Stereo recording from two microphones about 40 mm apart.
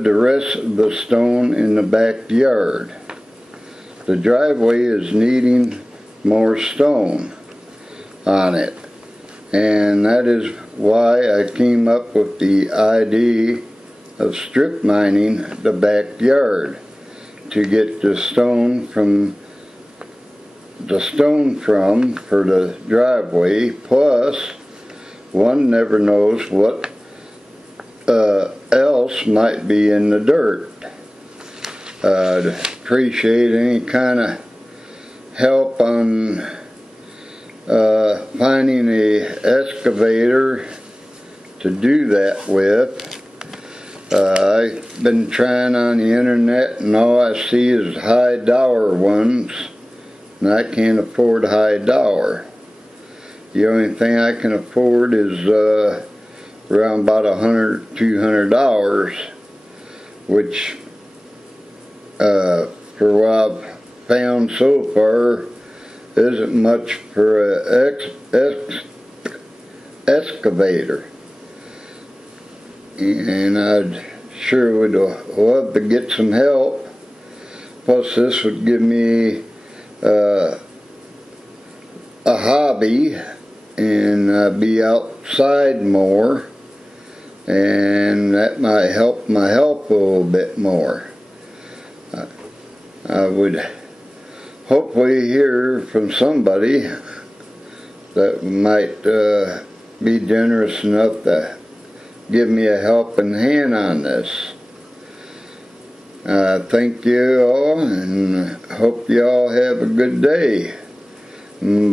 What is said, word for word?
The rest of the stone in the backyard. The driveway is needing more stone on it, and that is why I came up with the idea of strip mining the backyard to get the stone from the stone from for the driveway. Plus, one never knows what uh, else might be in the dirt. Uh, I'd appreciate any kind of help on uh, finding a excavator to do that with. Uh, I've been trying on the internet, and all I see is high dollar ones, and I can't afford high dollar. The only thing I can afford is uh, around about a hundred, two hundred dollars, which uh, for what I've found so far isn't much for an ex ex excavator. And I'd sure would love to get some help. Plus, this would give me uh, a hobby, and uh, be outside more, and that might help my health a little bit more. Uh, I would hopefully hear from somebody that might uh, be generous enough to give me a helping hand on this. Uh, thank you all, and hope you all have a good day.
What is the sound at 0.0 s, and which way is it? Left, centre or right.
Speech, centre.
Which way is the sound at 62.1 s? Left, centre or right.
Centre.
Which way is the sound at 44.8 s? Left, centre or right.
Centre.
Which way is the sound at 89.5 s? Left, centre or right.
Centre.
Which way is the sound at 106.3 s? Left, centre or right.
Right.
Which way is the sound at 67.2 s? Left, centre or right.
Centre.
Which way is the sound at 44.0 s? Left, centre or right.
Centre.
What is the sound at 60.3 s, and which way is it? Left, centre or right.
A man's voice, centre.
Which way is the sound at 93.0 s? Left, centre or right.
Right.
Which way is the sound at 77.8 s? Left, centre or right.
Right.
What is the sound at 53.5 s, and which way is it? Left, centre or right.
Speech, centre.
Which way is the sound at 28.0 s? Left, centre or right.
Centre.